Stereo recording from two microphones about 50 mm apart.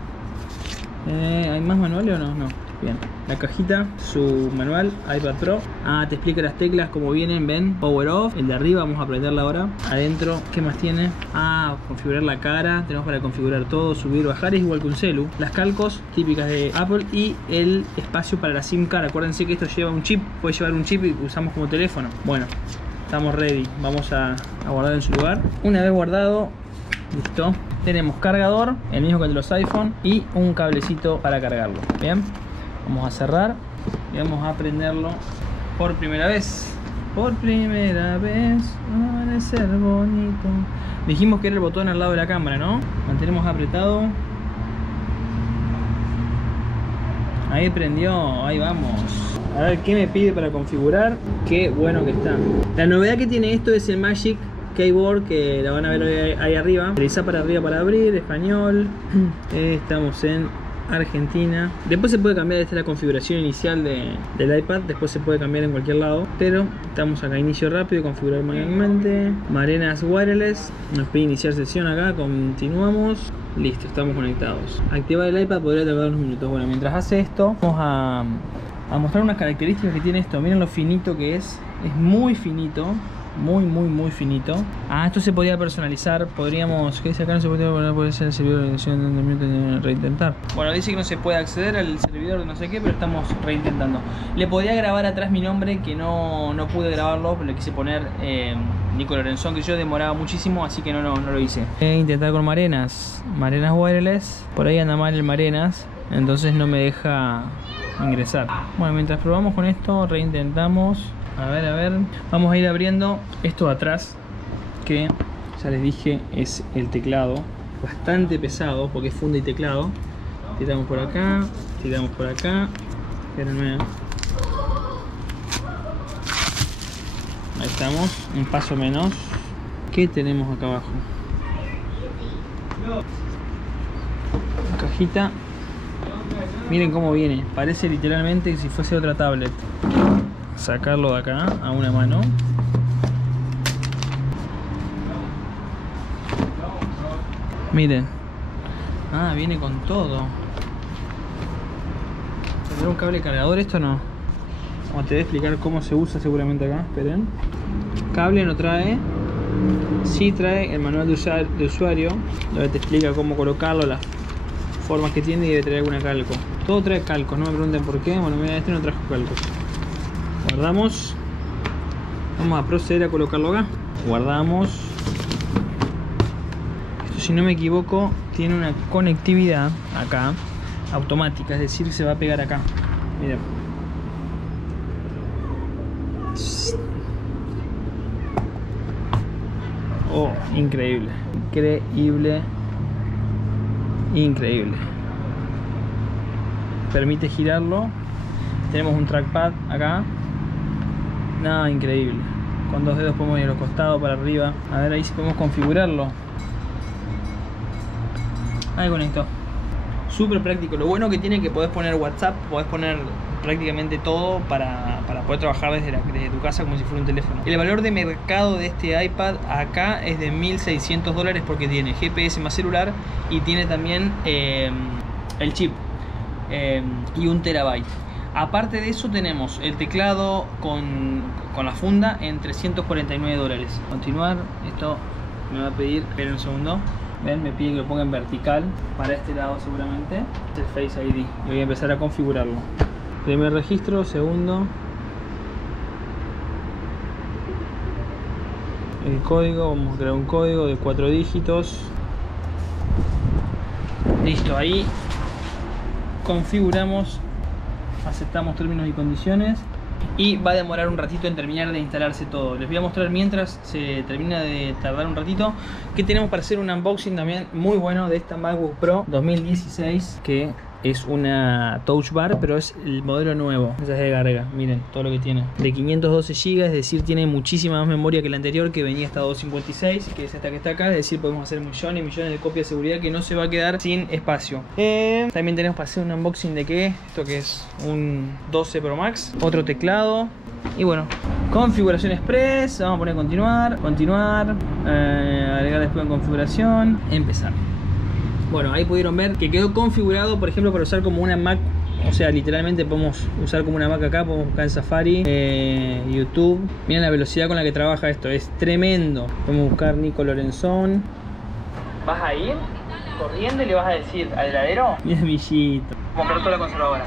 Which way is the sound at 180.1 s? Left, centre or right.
Right.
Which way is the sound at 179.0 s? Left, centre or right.
Right.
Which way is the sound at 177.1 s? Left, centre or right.
Centre.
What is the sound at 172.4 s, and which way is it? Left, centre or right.
Speech, centre.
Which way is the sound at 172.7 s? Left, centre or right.
Centre.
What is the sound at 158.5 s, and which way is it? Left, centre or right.
Speech, centre.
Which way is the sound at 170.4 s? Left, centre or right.
Centre.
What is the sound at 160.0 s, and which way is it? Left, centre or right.
Speech, centre.